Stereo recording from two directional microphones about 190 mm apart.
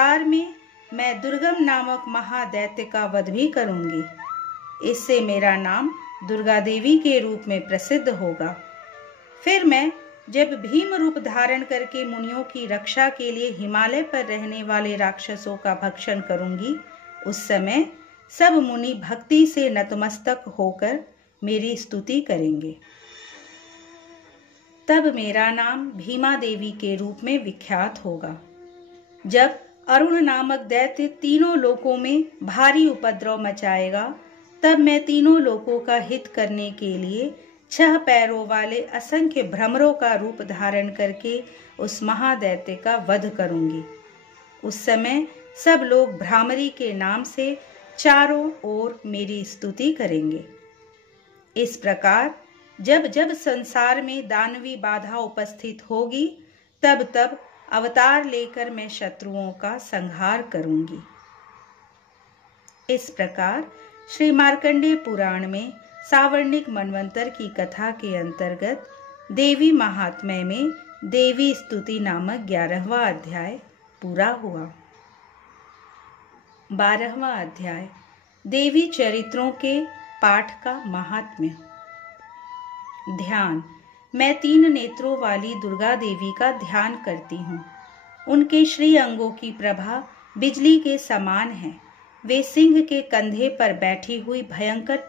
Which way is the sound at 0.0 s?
45° left (ahead or behind).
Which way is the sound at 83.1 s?
40° left (ahead or behind).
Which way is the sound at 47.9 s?
45° left (ahead or behind).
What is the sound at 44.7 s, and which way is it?
Speech, 45° left (ahead or behind).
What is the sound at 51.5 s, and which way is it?
A woman's voice, 50° left (ahead or behind).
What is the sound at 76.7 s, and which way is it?
A woman's voice, 45° left (ahead or behind).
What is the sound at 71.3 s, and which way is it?
A woman's voice, 50° left (ahead or behind).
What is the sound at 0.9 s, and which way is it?
Speech, 45° left (ahead or behind).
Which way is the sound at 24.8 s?
45° left (ahead or behind).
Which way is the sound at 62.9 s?
50° left (ahead or behind).